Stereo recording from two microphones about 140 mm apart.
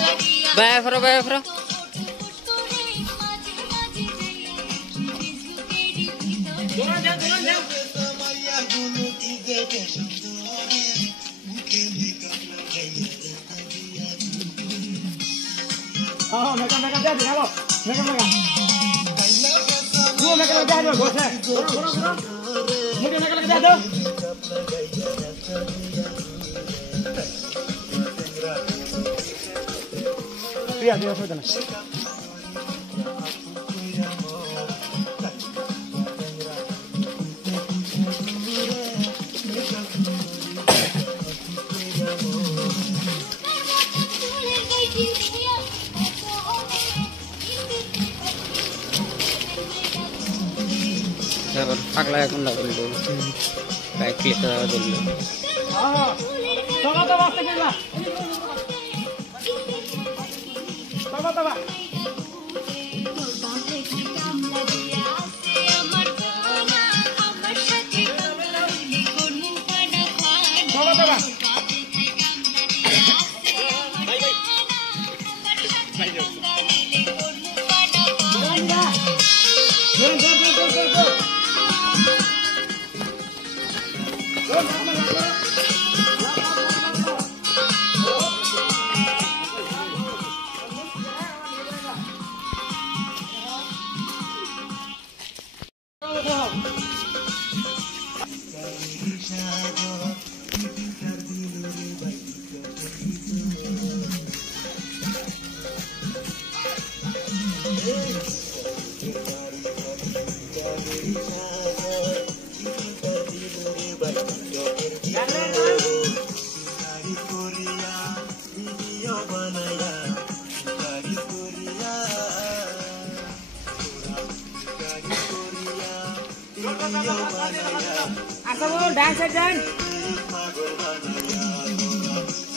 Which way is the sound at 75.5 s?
90° right.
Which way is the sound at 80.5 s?
25° right (ahead or behind).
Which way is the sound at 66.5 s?
65° right (ahead or behind).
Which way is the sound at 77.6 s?
45° right (ahead or behind).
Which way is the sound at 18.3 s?
60° right (ahead or behind).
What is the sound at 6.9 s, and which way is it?
Speech, 90° right.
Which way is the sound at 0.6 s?
5° left (ahead or behind).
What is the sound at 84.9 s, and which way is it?
Music, 30° right (ahead or behind).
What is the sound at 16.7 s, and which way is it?
Speech, 90° right.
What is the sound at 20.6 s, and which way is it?
Music, 20° left (ahead or behind).